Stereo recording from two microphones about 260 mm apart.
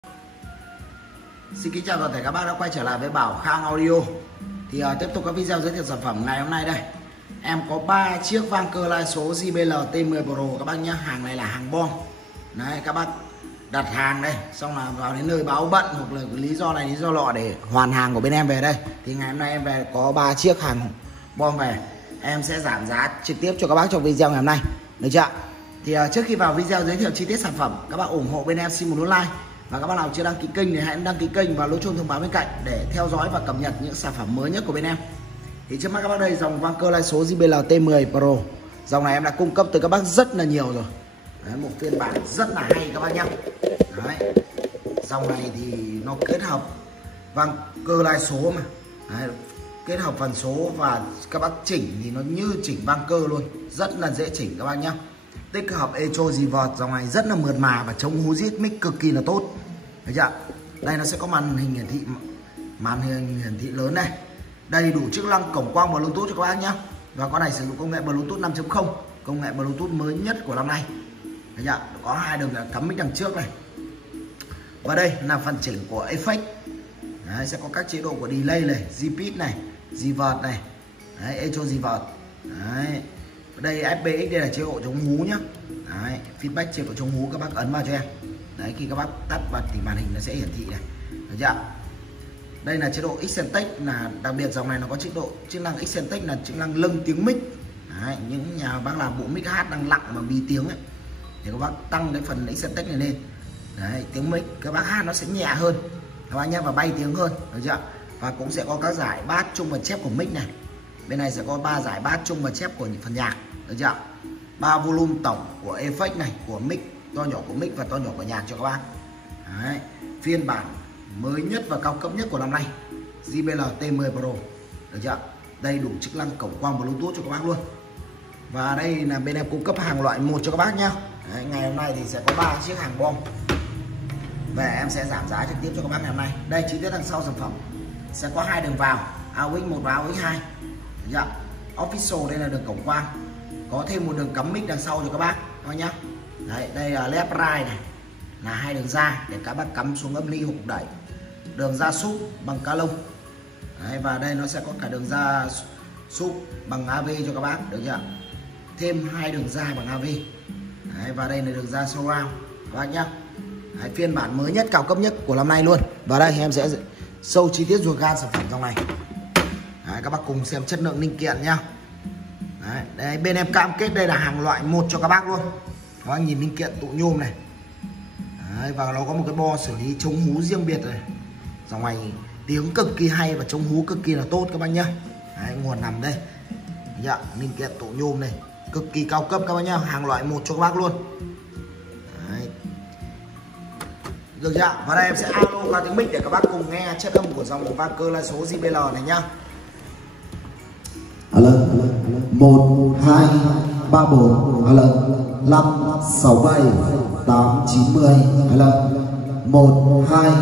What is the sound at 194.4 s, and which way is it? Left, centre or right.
A man's voice, centre.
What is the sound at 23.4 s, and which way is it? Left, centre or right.
A man's voice, centre.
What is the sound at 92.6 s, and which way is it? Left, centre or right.
A man's voice, centre.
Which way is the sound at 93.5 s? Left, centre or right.
Centre.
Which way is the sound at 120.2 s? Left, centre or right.
Centre.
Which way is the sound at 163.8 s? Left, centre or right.
Centre.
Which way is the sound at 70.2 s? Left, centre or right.
Centre.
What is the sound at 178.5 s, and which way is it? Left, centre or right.
A man's voice, centre.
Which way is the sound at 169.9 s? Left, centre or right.
Centre.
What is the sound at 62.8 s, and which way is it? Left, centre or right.
A man's voice, centre.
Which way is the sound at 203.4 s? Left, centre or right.
Centre.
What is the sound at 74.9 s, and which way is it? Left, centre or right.
A man's voice, centre.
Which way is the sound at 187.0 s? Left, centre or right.
Centre.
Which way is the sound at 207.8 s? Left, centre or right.
Centre.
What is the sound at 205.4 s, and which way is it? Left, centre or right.
Mantra, centre.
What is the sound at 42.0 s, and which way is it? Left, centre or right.
A man's voice, centre.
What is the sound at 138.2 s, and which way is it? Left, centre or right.
A man's voice, centre.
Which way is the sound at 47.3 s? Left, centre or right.
Centre.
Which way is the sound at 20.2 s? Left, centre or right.
Centre.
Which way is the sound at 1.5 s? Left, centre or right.
Centre.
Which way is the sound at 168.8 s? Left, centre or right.
Centre.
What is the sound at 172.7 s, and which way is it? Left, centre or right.
A man's voice, centre.